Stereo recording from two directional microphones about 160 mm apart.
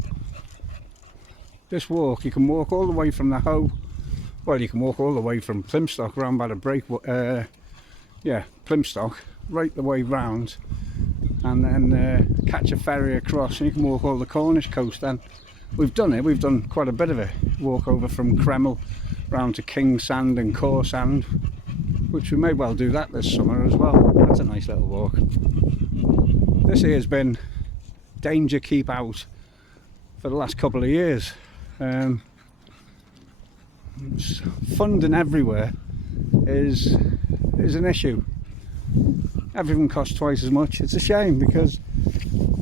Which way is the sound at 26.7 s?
Centre (ahead or behind).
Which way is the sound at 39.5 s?
5° right (ahead or behind).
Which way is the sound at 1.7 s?
5° right (ahead or behind).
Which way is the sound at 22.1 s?
5° right (ahead or behind).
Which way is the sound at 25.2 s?
40° left (ahead or behind).